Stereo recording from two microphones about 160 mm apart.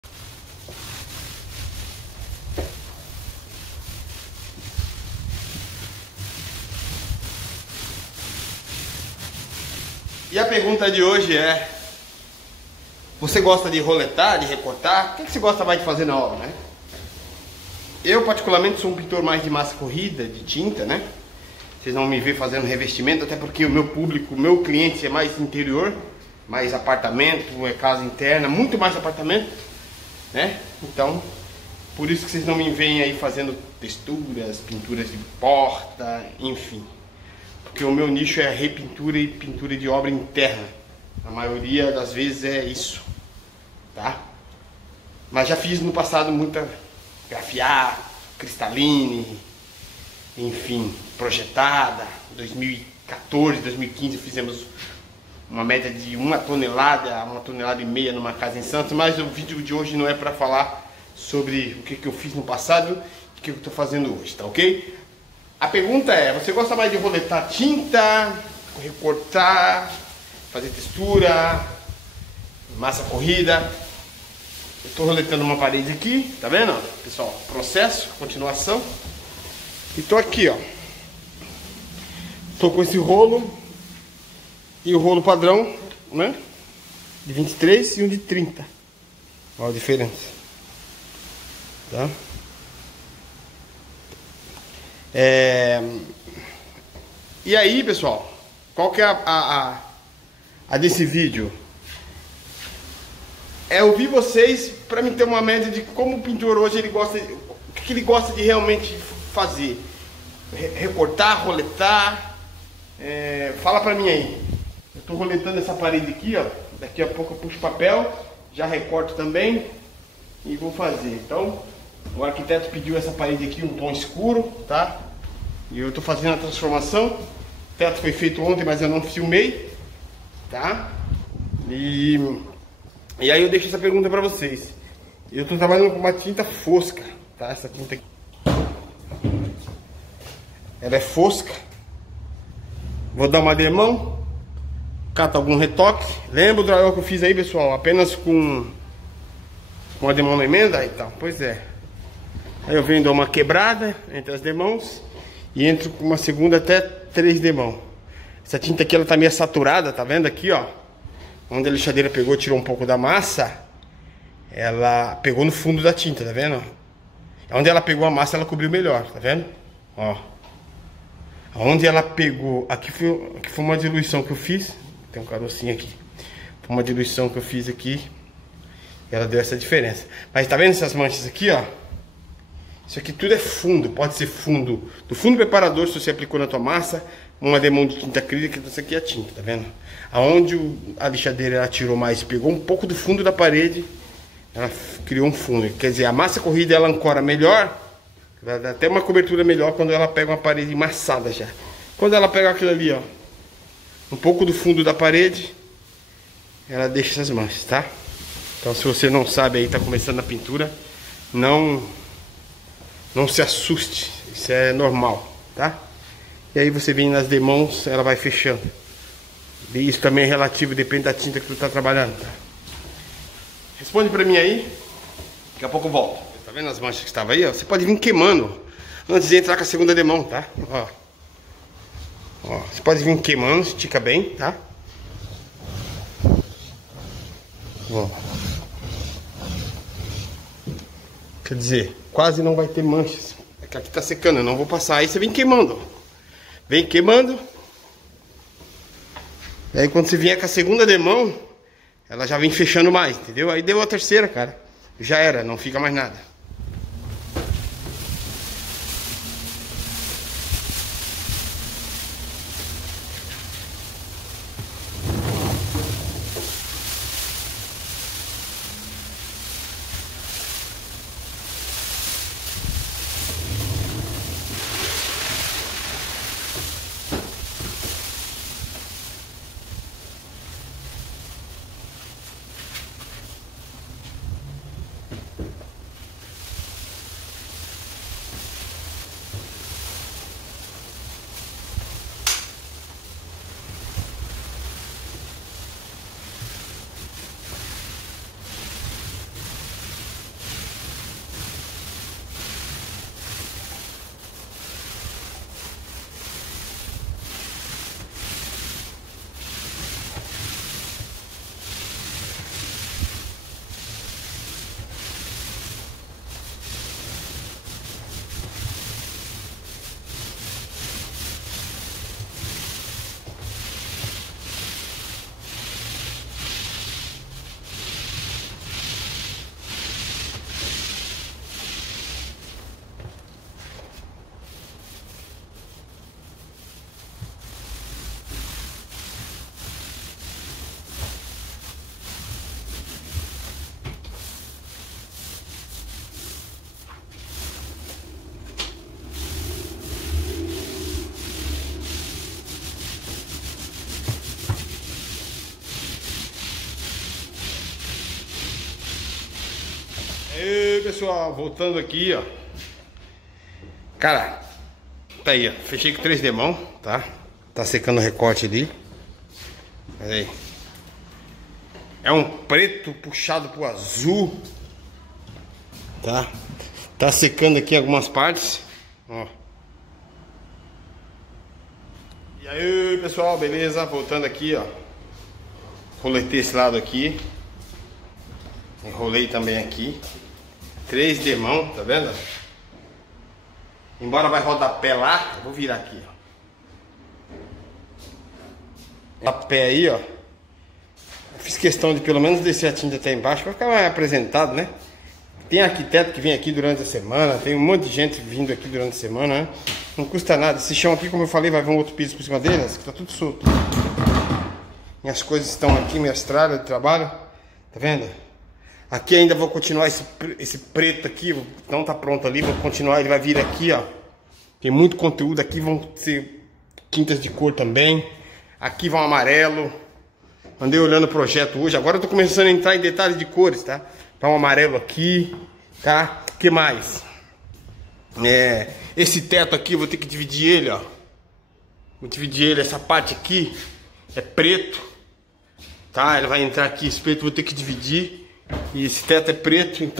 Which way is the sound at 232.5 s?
10° right (ahead or behind).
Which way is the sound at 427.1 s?
45° right (ahead or behind).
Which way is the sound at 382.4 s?
10° right (ahead or behind).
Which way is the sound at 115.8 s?
5° right (ahead or behind).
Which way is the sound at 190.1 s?
Centre (ahead or behind).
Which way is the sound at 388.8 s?
15° right (ahead or behind).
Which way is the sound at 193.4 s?
10° right (ahead or behind).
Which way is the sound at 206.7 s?
5° right (ahead or behind).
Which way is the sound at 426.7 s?
25° right (ahead or behind).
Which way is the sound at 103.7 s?
Centre (ahead or behind).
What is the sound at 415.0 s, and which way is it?
Speech, 5° right (ahead or behind).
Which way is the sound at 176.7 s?
5° left (ahead or behind).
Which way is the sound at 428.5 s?
10° right (ahead or behind).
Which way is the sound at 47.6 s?
5° right (ahead or behind).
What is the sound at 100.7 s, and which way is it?
A man's voice, 20° right (ahead or behind).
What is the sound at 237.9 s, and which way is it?
Speech, 25° right (ahead or behind).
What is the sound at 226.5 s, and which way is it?
Speech, centre (ahead or behind).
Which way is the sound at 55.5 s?
10° right (ahead or behind).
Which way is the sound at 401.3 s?
5° right (ahead or behind).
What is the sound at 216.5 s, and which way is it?
Speech, 20° right (ahead or behind).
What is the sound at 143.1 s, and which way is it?
A man's voice, 15° right (ahead or behind).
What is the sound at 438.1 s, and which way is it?
A man's voice, 20° right (ahead or behind).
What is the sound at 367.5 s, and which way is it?
A man's voice, 10° right (ahead or behind).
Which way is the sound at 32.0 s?
5° right (ahead or behind).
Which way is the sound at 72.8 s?
Centre (ahead or behind).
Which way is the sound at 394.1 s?
15° left (ahead or behind).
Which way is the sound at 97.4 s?
Centre (ahead or behind).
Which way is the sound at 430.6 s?
20° right (ahead or behind).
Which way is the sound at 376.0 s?
45° right (ahead or behind).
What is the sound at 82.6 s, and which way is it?
Speech, 10° right (ahead or behind).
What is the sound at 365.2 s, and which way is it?
A man's voice, 10° right (ahead or behind).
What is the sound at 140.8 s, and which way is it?
A man's voice, 5° right (ahead or behind).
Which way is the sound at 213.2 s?
Centre (ahead or behind).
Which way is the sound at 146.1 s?
15° right (ahead or behind).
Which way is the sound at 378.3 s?
5° right (ahead or behind).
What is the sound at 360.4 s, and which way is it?
A man's voice, centre (ahead or behind).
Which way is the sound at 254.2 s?
25° right (ahead or behind).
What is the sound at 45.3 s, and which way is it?
Speech, 5° right (ahead or behind).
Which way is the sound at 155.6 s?
5° left (ahead or behind).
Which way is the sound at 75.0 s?
Centre (ahead or behind).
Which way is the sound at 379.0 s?
5° right (ahead or behind).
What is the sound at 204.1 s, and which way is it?
Speech, centre (ahead or behind).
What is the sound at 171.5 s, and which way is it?
A man's voice, centre (ahead or behind).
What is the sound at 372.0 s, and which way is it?
A man's voice, 15° right (ahead or behind).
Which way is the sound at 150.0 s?
10° right (ahead or behind).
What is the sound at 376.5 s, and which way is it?
Speech, 60° right (ahead or behind).